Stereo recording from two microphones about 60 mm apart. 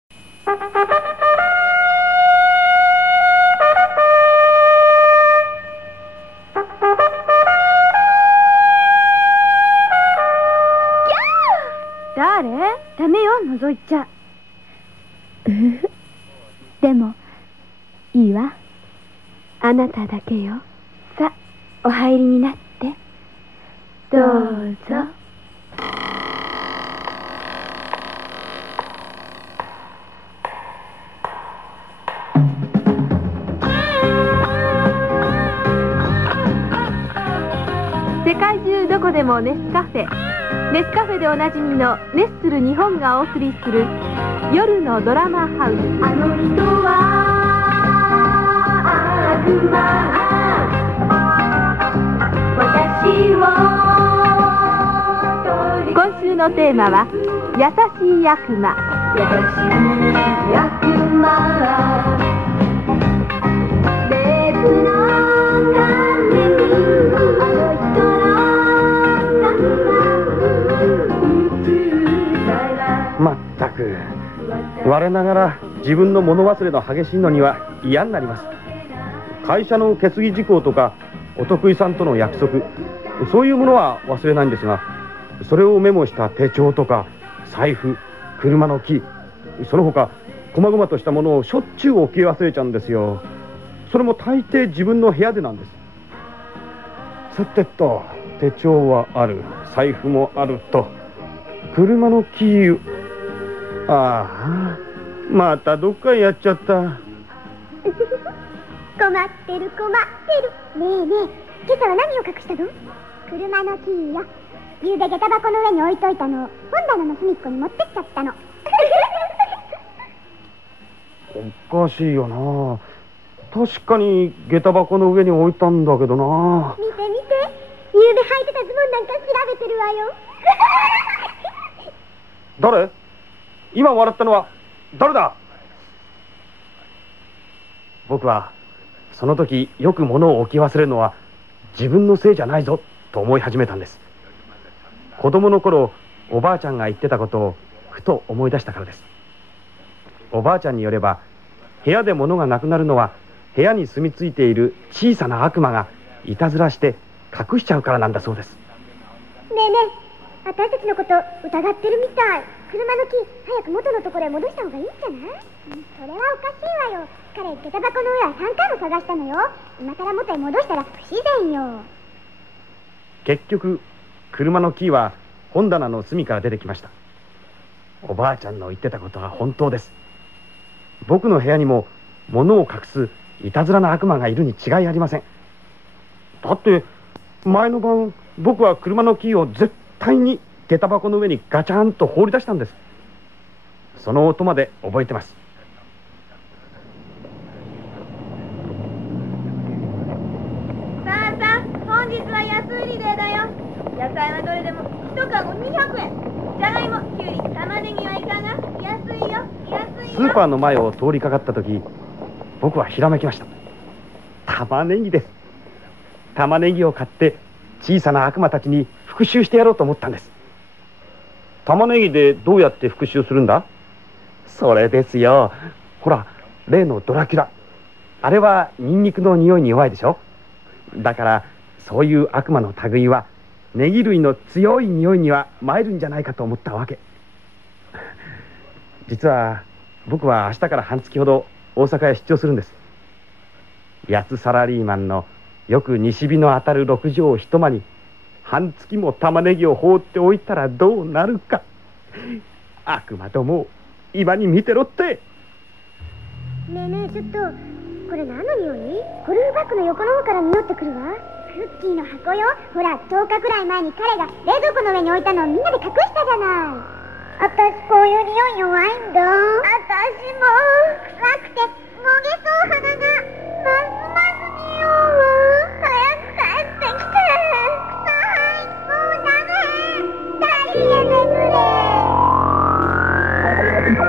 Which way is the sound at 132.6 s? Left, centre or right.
Right.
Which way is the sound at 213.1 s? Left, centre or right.
Right.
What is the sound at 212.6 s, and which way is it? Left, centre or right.
Speech, right.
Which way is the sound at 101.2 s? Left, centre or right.
Right.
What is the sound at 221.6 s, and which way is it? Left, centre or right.
Speech, right.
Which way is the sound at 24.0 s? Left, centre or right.
Right.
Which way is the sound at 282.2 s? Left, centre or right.
Right.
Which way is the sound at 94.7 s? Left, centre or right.
Right.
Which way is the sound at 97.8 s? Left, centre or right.
Right.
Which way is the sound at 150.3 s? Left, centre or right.
Right.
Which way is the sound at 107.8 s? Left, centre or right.
Right.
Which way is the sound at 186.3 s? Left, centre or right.
Right.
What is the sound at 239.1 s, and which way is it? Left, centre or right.
Speech, right.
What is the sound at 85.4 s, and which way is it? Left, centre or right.
Speech, right.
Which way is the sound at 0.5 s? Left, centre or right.
Right.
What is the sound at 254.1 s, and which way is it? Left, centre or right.
Speech, right.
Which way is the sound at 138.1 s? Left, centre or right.
Right.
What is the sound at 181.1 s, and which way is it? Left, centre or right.
A man's voice, right.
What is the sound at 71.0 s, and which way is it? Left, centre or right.
Music, right.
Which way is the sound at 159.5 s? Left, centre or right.
Right.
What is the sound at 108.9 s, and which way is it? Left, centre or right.
A woman's voice, right.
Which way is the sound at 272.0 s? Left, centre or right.
Right.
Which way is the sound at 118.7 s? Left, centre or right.
Right.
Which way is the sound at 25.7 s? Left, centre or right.
Right.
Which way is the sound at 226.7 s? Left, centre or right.
Right.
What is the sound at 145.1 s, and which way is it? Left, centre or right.
Speech, right.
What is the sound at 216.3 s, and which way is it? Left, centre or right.
Speech, right.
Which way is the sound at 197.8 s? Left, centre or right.
Right.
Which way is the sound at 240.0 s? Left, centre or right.
Right.